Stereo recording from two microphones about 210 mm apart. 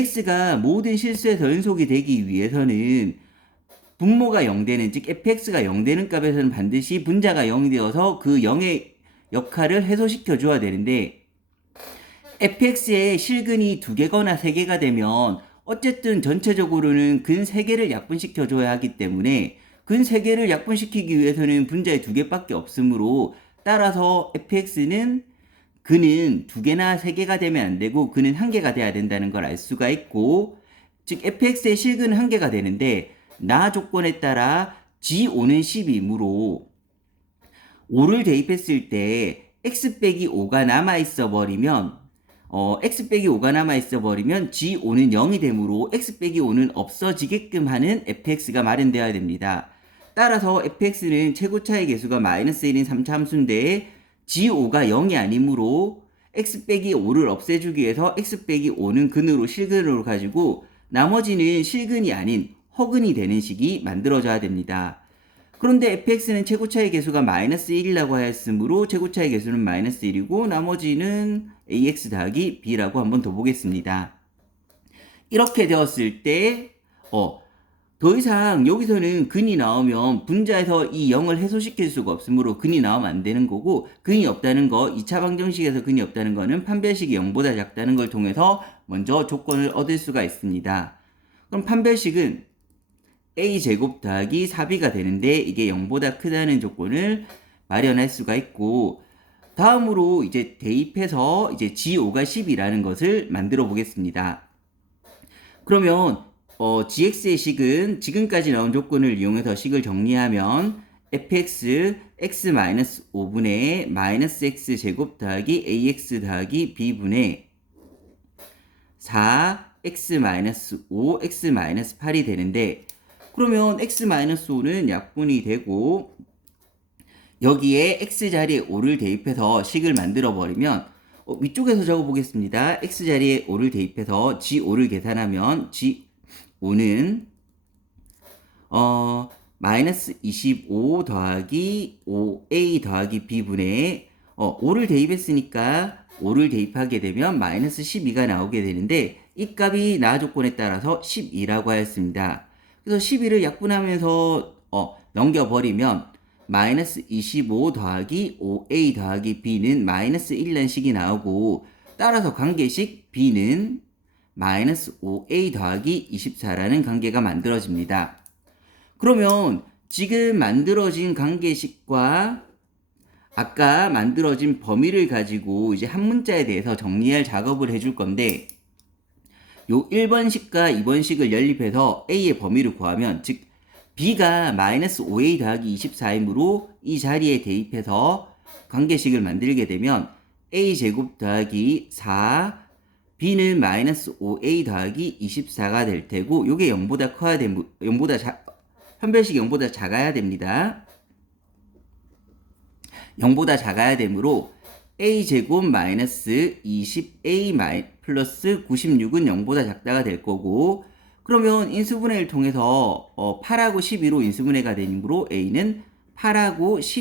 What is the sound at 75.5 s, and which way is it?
Speech, 45° right (ahead or behind).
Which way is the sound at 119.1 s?
45° right (ahead or behind).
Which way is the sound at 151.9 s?
45° right (ahead or behind).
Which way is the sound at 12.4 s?
45° right (ahead or behind).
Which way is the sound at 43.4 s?
45° right (ahead or behind).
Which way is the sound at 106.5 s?
45° right (ahead or behind).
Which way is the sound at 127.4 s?
40° right (ahead or behind).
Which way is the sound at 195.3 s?
45° right (ahead or behind).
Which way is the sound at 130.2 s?
45° right (ahead or behind).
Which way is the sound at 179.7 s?
45° right (ahead or behind).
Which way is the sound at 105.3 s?
45° right (ahead or behind).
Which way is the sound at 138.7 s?
45° right (ahead or behind).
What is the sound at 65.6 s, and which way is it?
Speech, 45° right (ahead or behind).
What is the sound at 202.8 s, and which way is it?
Speech, 45° right (ahead or behind).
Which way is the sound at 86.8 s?
45° right (ahead or behind).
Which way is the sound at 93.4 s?
45° right (ahead or behind).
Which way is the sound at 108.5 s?
45° right (ahead or behind).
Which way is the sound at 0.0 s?
45° right (ahead or behind).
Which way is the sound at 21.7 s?
45° right (ahead or behind).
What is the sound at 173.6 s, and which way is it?
Speech, 45° right (ahead or behind).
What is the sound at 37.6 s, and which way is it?
Speech, 45° right (ahead or behind).